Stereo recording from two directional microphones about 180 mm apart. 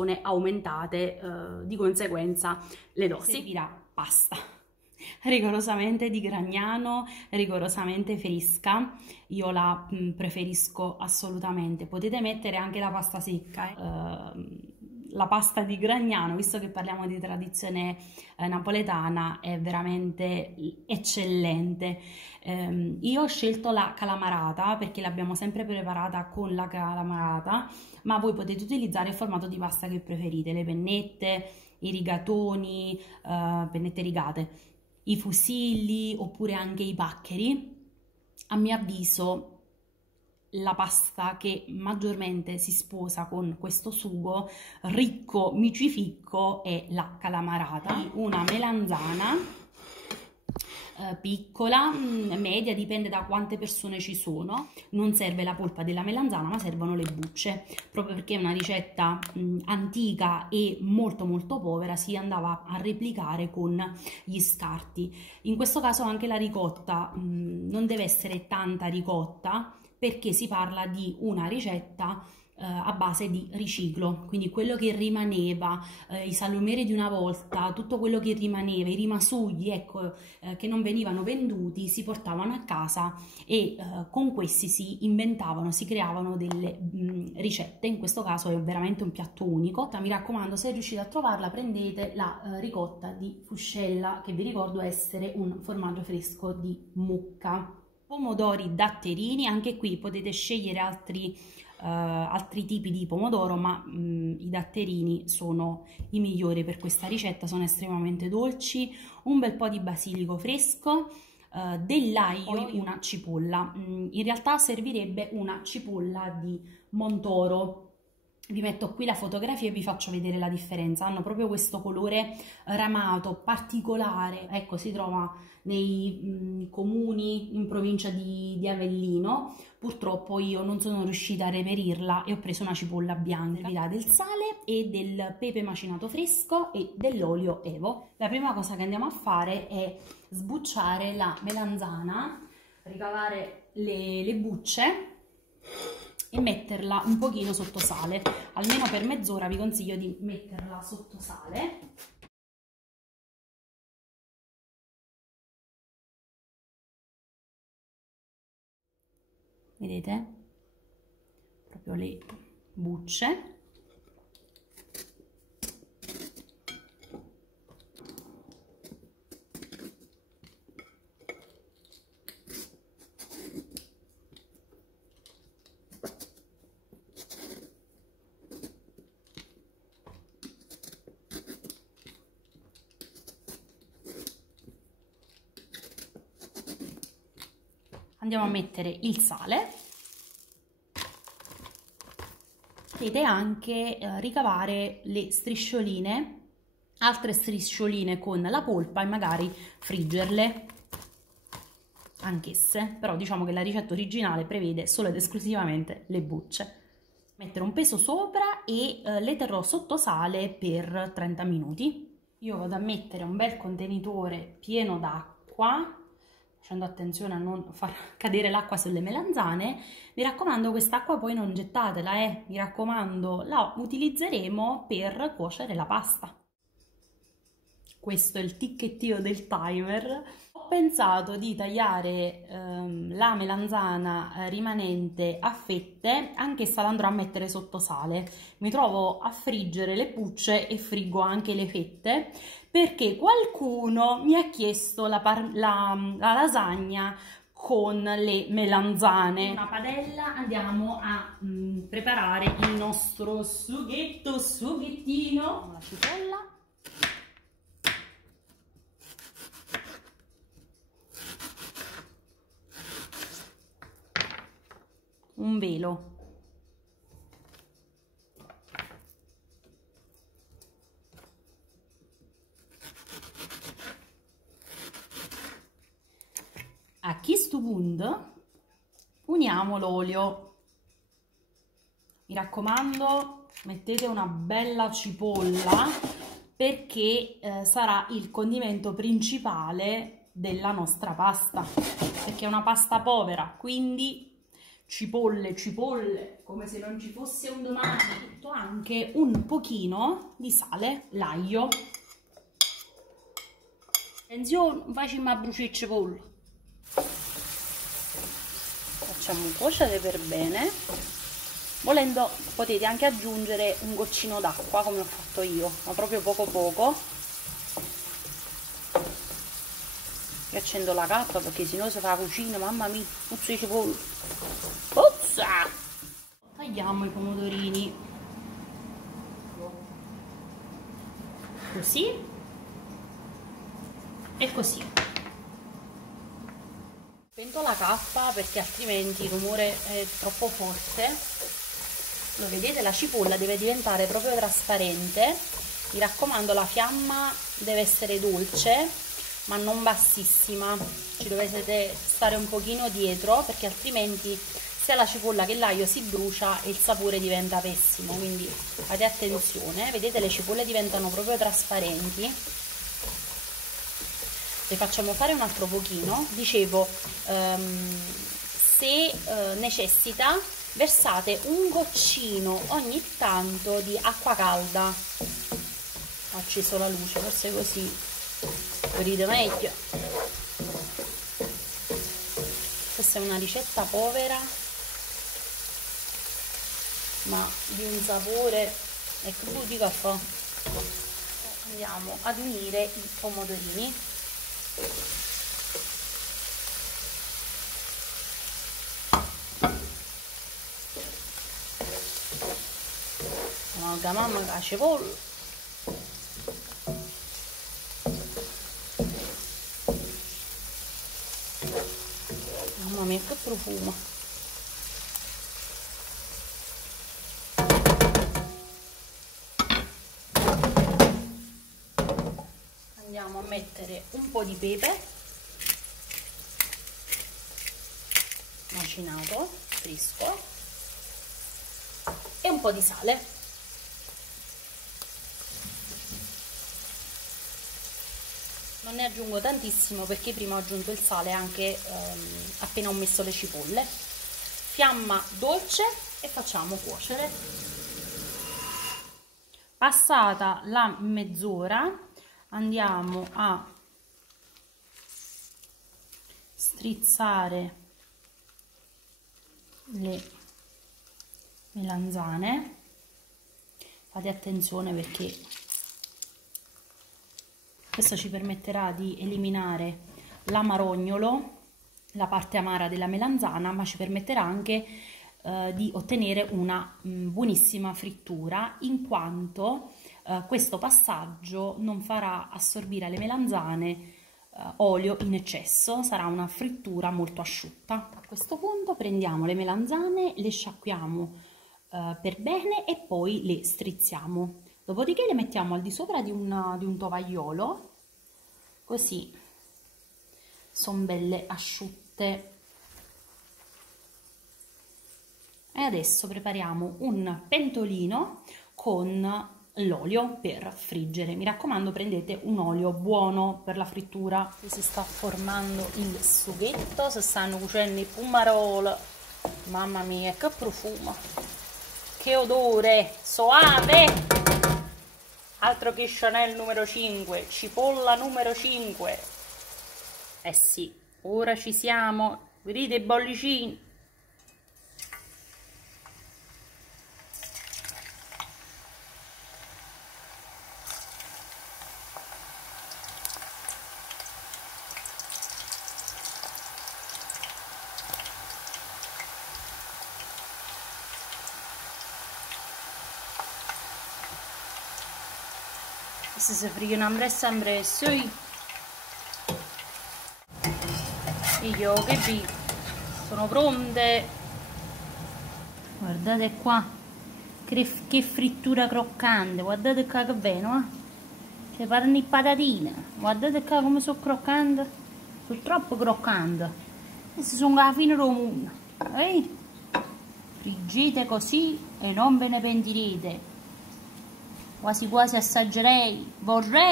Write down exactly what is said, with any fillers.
aumentate eh, di conseguenza le dosi. Servirà pasta rigorosamente di Gragnano, rigorosamente fresca, io la mh, preferisco assolutamente. Potete mettere anche la pasta secca, eh. Uh, la pasta di Gragnano, visto che parliamo di tradizione eh, napoletana, è veramente eccellente. Um, io ho scelto la calamarata perché l'abbiamo sempre preparata con la calamarata, ma voi potete utilizzare il formato di pasta che preferite, le pennette, i rigatoni, uh, pennette rigate, i fusilli oppure anche i paccheri. A mio avviso la pasta che maggiormente si sposa con questo sugo ricco micificco è la calamarata. Una melanzana eh, piccola, media, dipende da quante persone ci sono. Non serve la polpa della melanzana, ma servono le bucce, proprio perché è una ricetta mh, antica e molto molto povera, si andava a replicare con gli scarti. In questo caso anche la ricotta mh, non deve essere tanta ricotta, perché si parla di una ricetta eh, a base di riciclo, quindi quello che rimaneva, eh, i salumieri di una volta, tutto quello che rimaneva, i rimasugli, ecco, eh, che non venivano venduti, si portavano a casa e eh, con questi si inventavano, si creavano delle mh, ricette. In questo caso è veramente un piatto unico. Mi raccomando, se riuscite a trovarla, prendete la eh, ricotta di Fuscella, che vi ricordo essere un formaggio fresco di mucca. Pomodori datterini, anche qui potete scegliere altri, uh, altri tipi di pomodoro, ma um, i datterini sono i migliori per questa ricetta, sono estremamente dolci. Un bel po' di basilico fresco, uh, dell'aglio e una cipolla. Mm, in realtà servirebbe una cipolla di Montoro. Vi metto qui la fotografia e vi faccio vedere la differenza. Hanno proprio questo colore ramato particolare, ecco, si trova nei mh, comuni in provincia di, di Avellino. Purtroppo io non sono riuscita a reperirla e ho preso una cipolla bianca. Servirà del sale e del pepe macinato fresco e dell'olio Evo. La prima cosa che andiamo a fare è sbucciare la melanzana, ricavare le, le bucce e metterla un pochino sotto sale. Almeno per mezz'ora vi consiglio di metterla sotto sale. Vedete? Proprio le bucce. Andiamo a mettere il sale. Potete anche eh, ricavare le striscioline, altre striscioline con la polpa e magari friggerle anch'esse, però diciamo che la ricetta originale prevede solo ed esclusivamente le bucce. Mettere un peso sopra e eh, le terrò sotto sale per trenta minuti. Io vado a mettere un bel contenitore pieno d'acqua, facendo attenzione a non far cadere l'acqua sulle melanzane. Mi raccomando, quest'acqua poi non gettatela, eh. Mi raccomando, la utilizzeremo per cuocere la pasta. Questo è il ticchettio del timer. Ho pensato di tagliare ehm, la melanzana rimanente a fette, anch'essa la andrò a mettere sotto sale. Mi trovo a friggere le bucce e friggo anche le fette, perché qualcuno mi ha chiesto la, la, la lasagna con le melanzane. In una padella andiamo a mh, preparare il nostro sughetto, sughettino. La cipolla. Un velo. A questo punto uniamo l'olio. Mi raccomando, mettete una bella cipolla, perché eh, sarà il condimento principale della nostra pasta, perché è una pasta povera, quindi cipolle, cipolle, come se non ci fosse un domani. Metto anche un pochino di sale, l'aglio. Attenzione, non facciamo a bruciare il cipolla. Facciamo cuocere per bene. Volendo potete anche aggiungere un goccino d'acqua come ho fatto io, ma proprio poco poco. Io accendo la cappa perché sennò si fa la cucina, mamma mia, puzza di cipolla. Puzza! Tagliamo i pomodorini così e così. Spento la cappa perché altrimenti il rumore è troppo forte. Lo vedete, la cipolla deve diventare proprio trasparente. Mi raccomando, la fiamma deve essere dolce ma non bassissima, ci dovete stare un pochino dietro perché altrimenti sia la cipolla che l'aglio si brucia e il sapore diventa pessimo, quindi fate attenzione. Vedete, le cipolle diventano proprio trasparenti. Le facciamo fare un altro pochino. Dicevo, um, se uh, necessita versate un goccino ogni tanto di acqua calda. Ho acceso la luce, forse così vedete meglio. Questa è una ricetta povera ma di un sapore, ecco, di caffè. Andiamo ad unire i pomodorini. La mamma che la cipolla. Mamma mia, che profumo. Andiamo a mettere un po' di pepe macinato, fresco, e un po' di sale. Non ne aggiungo tantissimo perché prima ho aggiunto il sale anche ehm, appena ho messo le cipolle. Fiamma dolce e facciamo cuocere. Passata la mezz'ora andiamo a strizzare le melanzane. Fate attenzione perché questo ci permetterà di eliminare l'amarognolo, la parte amara della melanzana, ma ci permetterà anche eh, di ottenere una mh, buonissima frittura, in quanto eh, questo passaggio non farà assorbire alle melanzane eh, olio in eccesso, sarà una frittura molto asciutta. A questo punto prendiamo le melanzane, le sciacquiamo eh, per bene e poi le strizziamo. Dopodiché le mettiamo al di sopra di, una, di un tovagliolo, così sono belle asciutte. E adesso prepariamo un pentolino con l'olio per friggere. Mi raccomando, prendete un olio buono per la frittura. Si sta formando il sughetto, si stanno cuocendo i pomaroli. Mamma mia, che profumo, che odore, soave! Altro che Chanel numero cinque, cipolla numero cinque. Eh sì, ora ci siamo. Vedete i bollicini? Se si frigono ambresse ambresse, io che vi sono pronte. Guardate qua che, che frittura croccante, guardate qua che bene, eh? Cioè parlano di patatine, guardate qua come sono croccante, sono troppo croccante, queste sono alla fine del mondo, eh? Friggete così e non ve ne pentirete. Quasi quasi assaggerei, vorrei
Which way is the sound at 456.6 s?
35° right (ahead or behind).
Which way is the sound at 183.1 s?
Centre (ahead or behind).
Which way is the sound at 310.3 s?
5° right (ahead or behind).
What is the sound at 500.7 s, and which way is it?
Speech, 25° right (ahead or behind).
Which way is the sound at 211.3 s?
35° right (ahead or behind).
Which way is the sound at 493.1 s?
40° right (ahead or behind).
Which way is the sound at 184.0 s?
15° right (ahead or behind).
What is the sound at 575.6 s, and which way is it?
A woman's voice, 10° right (ahead or behind).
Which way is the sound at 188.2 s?
30° right (ahead or behind).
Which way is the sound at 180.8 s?
5° right (ahead or behind).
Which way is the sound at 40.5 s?
35° right (ahead or behind).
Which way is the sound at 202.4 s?
30° right (ahead or behind).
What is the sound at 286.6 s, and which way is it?
A woman's voice, 25° right (ahead or behind).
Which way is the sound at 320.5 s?
10° right (ahead or behind).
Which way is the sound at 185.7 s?
Centre (ahead or behind).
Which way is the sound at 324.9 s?
10° right (ahead or behind).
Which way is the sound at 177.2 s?
5° right (ahead or behind).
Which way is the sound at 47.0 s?
35° right (ahead or behind).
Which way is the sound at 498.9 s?
30° right (ahead or behind).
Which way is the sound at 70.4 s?
45° right (ahead or behind).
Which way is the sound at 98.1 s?
35° right (ahead or behind).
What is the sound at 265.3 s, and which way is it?
Speech, 20° right (ahead or behind).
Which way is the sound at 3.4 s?
40° right (ahead or behind).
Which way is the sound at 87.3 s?
35° right (ahead or behind).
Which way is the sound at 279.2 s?
25° right (ahead or behind).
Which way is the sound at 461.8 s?
35° right (ahead or behind).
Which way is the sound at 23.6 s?
35° right (ahead or behind).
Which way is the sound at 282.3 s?
30° right (ahead or behind).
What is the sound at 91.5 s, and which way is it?
A woman's voice, 20° right (ahead or behind).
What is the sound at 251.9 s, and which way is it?
Speech, 55° right (ahead or behind).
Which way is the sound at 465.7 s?
10° left (ahead or behind).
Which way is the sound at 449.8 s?
25° right (ahead or behind).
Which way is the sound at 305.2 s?
35° right (ahead or behind).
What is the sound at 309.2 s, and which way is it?
Speech, 10° right (ahead or behind).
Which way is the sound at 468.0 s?
35° right (ahead or behind).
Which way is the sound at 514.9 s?
20° right (ahead or behind).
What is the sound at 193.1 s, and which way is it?
A woman's voice, 35° right (ahead or behind).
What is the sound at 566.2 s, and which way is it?
A woman's voice, 15° right (ahead or behind).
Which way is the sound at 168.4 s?
5° right (ahead or behind).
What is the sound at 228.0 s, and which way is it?
A woman's voice, 25° right (ahead or behind).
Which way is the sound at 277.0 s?
30° right (ahead or behind).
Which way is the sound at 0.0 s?
5° left (ahead or behind).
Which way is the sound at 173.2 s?
5° right (ahead or behind).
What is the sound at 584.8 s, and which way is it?
A woman's voice, 20° right (ahead or behind).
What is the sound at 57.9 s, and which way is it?
A woman's voice, 40° right (ahead or behind).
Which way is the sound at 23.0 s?
35° right (ahead or behind).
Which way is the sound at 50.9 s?
40° right (ahead or behind).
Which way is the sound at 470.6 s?
40° right (ahead or behind).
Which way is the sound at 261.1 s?
Centre (ahead or behind).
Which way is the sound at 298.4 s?
30° right (ahead or behind).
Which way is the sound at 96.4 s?
40° right (ahead or behind).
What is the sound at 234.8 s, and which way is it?
A woman's voice, 30° right (ahead or behind).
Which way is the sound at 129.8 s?
45° right (ahead or behind).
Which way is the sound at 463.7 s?
40° right (ahead or behind).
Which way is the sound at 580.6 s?
15° right (ahead or behind).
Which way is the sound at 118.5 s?
45° right (ahead or behind).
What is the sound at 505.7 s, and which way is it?
A woman's voice, 30° right (ahead or behind).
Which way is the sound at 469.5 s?
40° right (ahead or behind).